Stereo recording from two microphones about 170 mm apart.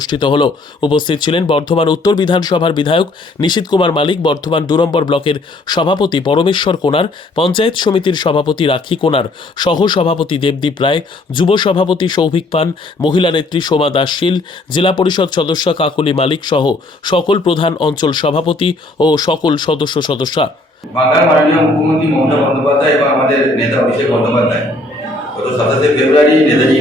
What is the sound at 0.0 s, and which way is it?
Speech, 25° left (ahead or behind).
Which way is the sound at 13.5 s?
25° left (ahead or behind).